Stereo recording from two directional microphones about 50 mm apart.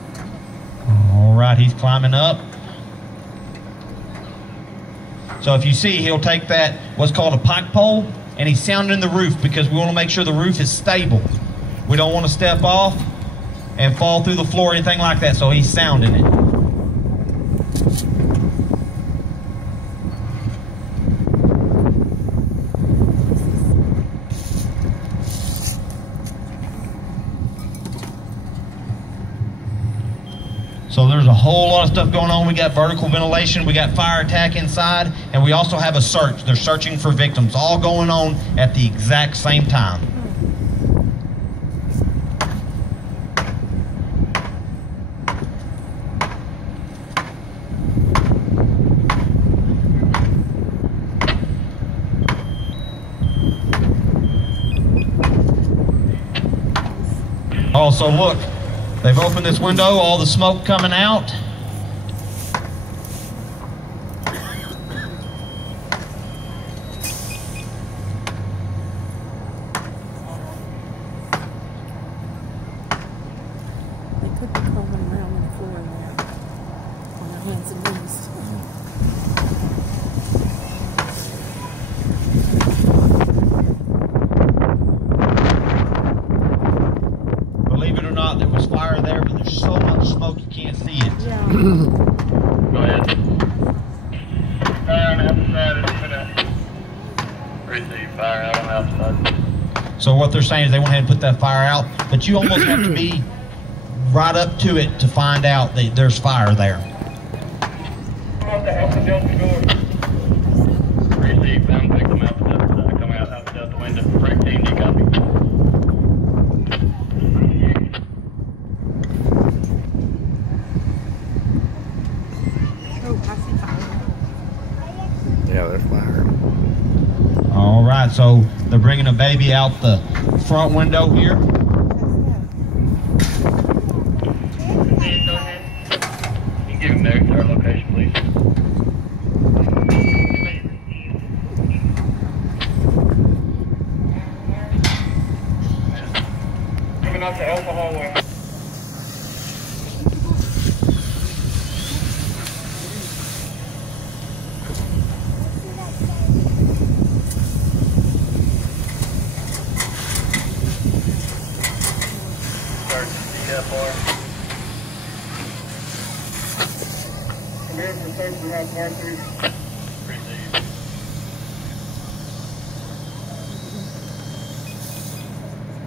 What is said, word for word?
All right, he's climbing up. So if you see, he'll take that, what's called a pike pole, and he's sounding the roof because we want to make sure the roof is stable. We don't want to step off and fall through the floor or anything like that, so he's sounding it. So there's a whole lot of stuff going on. We got vertical ventilation, we got fire attack inside, and we also have a search. They're searching for victims, all going on at the exact same time. Also, look. They've opened this window, all the smoke coming out. They put the combing around on the floor there, on their hands and knees. There was fire there, but there's so much smoke you can't see it. Yeah. Go ahead. Fire on the outside is put up. Receive fire out on the outside. So what they're saying is they went ahead and put that fire out, but you almost have to be right up to it to find out that there's fire there. Off the, off the Delta door. Receive them, they come out the Delta side, come out, out the Delta window. Break team, you got me. Yeah, they're firing. All right, so they're bringing a baby out the front window here. Hey, go ahead. Can you give him their, their location, please? Coming out the Alpha hallway. Come here for search for House Marcy.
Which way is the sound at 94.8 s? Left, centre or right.
Centre.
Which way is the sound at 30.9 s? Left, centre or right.
Centre.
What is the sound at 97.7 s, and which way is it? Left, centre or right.
Speech, centre.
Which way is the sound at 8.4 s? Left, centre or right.
Left.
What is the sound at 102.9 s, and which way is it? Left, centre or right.
A man's voice, left.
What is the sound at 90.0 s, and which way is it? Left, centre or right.
Speech, left.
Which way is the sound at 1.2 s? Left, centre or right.
Left.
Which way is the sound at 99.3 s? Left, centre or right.
Centre.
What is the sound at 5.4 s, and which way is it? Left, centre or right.
A man's voice, left.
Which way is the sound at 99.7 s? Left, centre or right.
Centre.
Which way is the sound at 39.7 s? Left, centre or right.
Centre.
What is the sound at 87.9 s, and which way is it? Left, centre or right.
Wind noise, centre.